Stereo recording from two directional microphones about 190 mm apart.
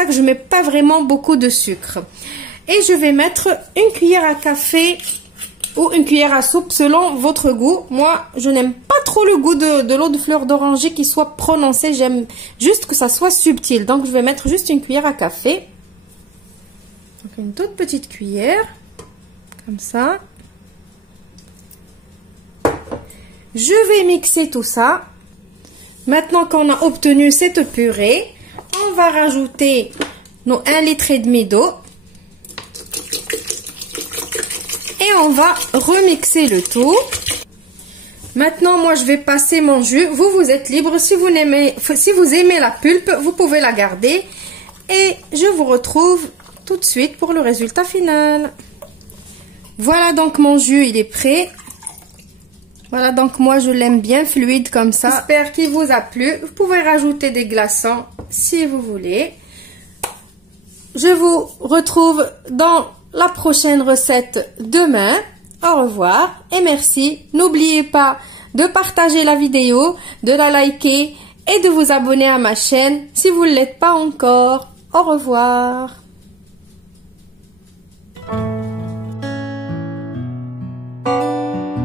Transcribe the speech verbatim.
Je mets pas vraiment beaucoup de sucre. Et je vais mettre une cuillère à café ou une cuillère à soupe selon votre goût. Moi, je n'aime pas trop le goût de, de l'eau de fleur d'oranger qui soit prononcé. J'aime juste que ça soit subtil. Donc, je vais mettre juste une cuillère à café. Donc, une toute petite cuillère. Comme ça. Je vais mixer tout ça. Maintenant qu'on a obtenu cette purée, on va rajouter nos un litre et demi d'eau. Et on va remixer le tout. Maintenant, moi, je vais passer mon jus. Vous, vous êtes libre. Si vous aimez, si vous aimez la pulpe, vous pouvez la garder. Et je vous retrouve tout de suite pour le résultat final. Voilà, donc mon jus, il est prêt. Voilà, donc moi, je l'aime bien fluide comme ça. J'espère qu'il vous a plu. Vous pouvez rajouter des glaçons si vous voulez. Je vous retrouve dans la prochaine recette demain. Au revoir et merci. N'oubliez pas de partager la vidéo, de la liker et de vous abonner à ma chaîne si vous ne l'êtes pas encore. Au revoir.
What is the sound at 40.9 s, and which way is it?
Speech, 55° right (ahead or behind).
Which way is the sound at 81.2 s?
Centre (ahead or behind).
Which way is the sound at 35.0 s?
50° right (ahead or behind).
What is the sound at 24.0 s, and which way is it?
Speech, 30° right (ahead or behind).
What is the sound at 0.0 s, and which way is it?
Speech, 40° right (ahead or behind).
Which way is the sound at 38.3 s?
50° right (ahead or behind).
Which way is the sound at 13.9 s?
25° right (ahead or behind).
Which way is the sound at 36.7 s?
35° right (ahead or behind).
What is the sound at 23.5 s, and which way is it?
Speech, 55° right (ahead or behind).